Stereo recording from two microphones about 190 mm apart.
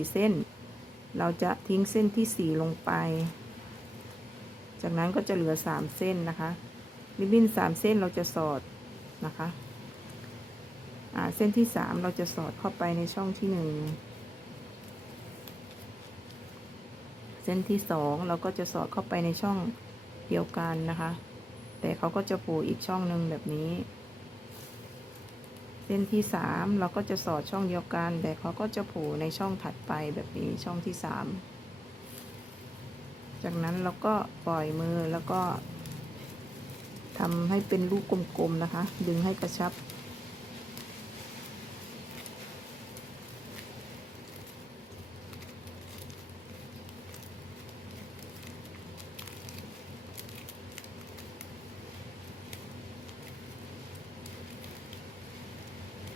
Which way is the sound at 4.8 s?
10° right (ahead or behind).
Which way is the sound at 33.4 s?
10° right (ahead or behind).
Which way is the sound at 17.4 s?
10° right (ahead or behind).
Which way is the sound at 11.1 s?
10° right (ahead or behind).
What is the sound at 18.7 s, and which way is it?
A woman's voice, 10° right (ahead or behind).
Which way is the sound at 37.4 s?
20° right (ahead or behind).